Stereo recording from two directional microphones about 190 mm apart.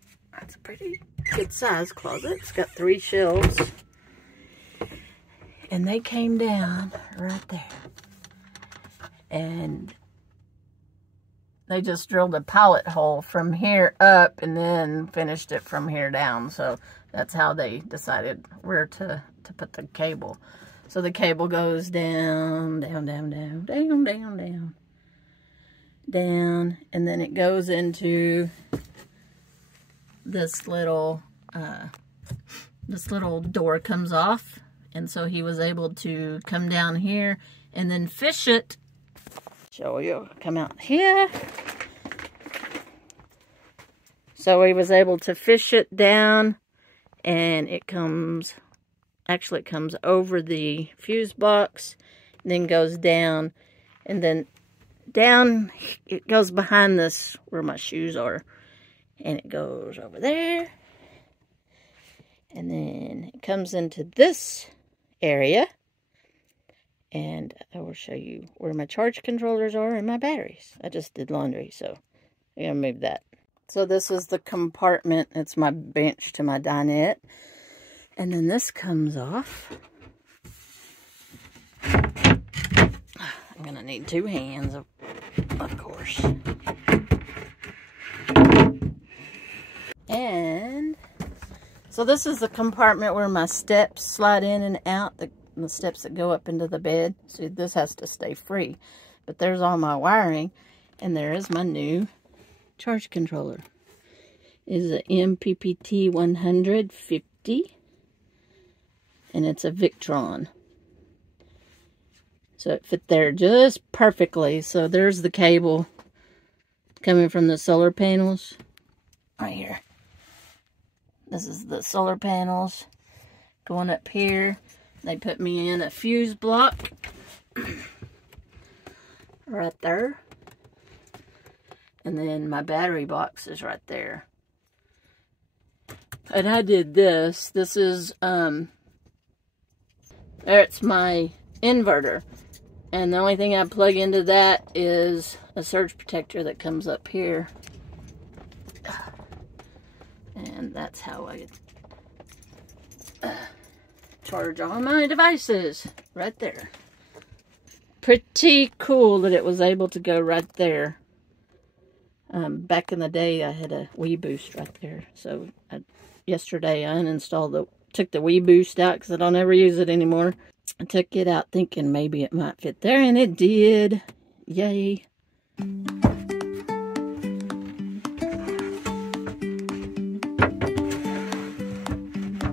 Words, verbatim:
That's a pretty good size closet. It's got three shelves. And they came down right there. And they just drilled a pilot hole from here up and then finished it from here down. So that's how they decided where to, to put the cable. So the cable goes down, down, down, down, down, down, down, down. And then it goes into this little, uh, this little door comes off. And so he was able to come down here and then fish it. Show you, come out here. So he was able to fish it down, and it comes, actually it comes over the fuse box, and then goes down, and then down, it goes behind this, where my shoes are, and it goes over there, and then it comes into this area. And I will show you where my charge controllers are and my batteries. I just did laundry, so I'm going to move that. So this is the compartment. It's my bench to my dinette. And then this comes off. I'm going to need two hands, of, of course. And so this is the compartment where my steps slide in and out. The the steps that go up into the bed. See, this has to stay free. But there's all my wiring. And there is my new charge controller. It is a M P P T one fifty. And it's a Victron. So it fit there just perfectly. So there's the cable coming from the solar panels. Right here. This is the solar panels going up here. They put me in a fuse block right there. And then my battery box is right there. And I did this. This is, um, it's my inverter. And the only thing I plug into that is a surge protector that comes up here. And that's how I uh, charge all my devices right there. Pretty cool that it was able to go right there. Um, back in the day, I had a WeBoost right there. So I, yesterday, I uninstalled the, took the WeBoost out because I don't ever use it anymore. I took it out thinking maybe it might fit there, and it did. Yay.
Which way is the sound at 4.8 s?
10° left (ahead or behind).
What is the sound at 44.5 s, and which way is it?
Speech, 10° left (ahead or behind).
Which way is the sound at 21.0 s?
35° left (ahead or behind).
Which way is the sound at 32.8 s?
20° left (ahead or behind).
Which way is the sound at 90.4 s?
10° left (ahead or behind).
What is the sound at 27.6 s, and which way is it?
Speech, 25° left (ahead or behind).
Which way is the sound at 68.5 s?
Centre (ahead or behind).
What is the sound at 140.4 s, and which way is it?
Speech, 25° left (ahead or behind).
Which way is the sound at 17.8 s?
10° left (ahead or behind).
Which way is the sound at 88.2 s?
Centre (ahead or behind).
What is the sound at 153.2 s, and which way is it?
Keys jangling, 20° left (ahead or behind).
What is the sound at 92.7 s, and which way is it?
Speech, 15° left (ahead or behind).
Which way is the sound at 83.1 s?
Centre (ahead or behind).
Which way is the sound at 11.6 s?
25° left (ahead or behind).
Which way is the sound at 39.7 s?
Centre (ahead or behind).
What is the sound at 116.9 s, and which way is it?
Speech, centre (ahead or behind).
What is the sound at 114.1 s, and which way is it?
Speech, 5° left (ahead or behind).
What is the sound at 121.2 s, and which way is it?
Speech, 15° left (ahead or behind).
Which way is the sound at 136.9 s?
20° left (ahead or behind).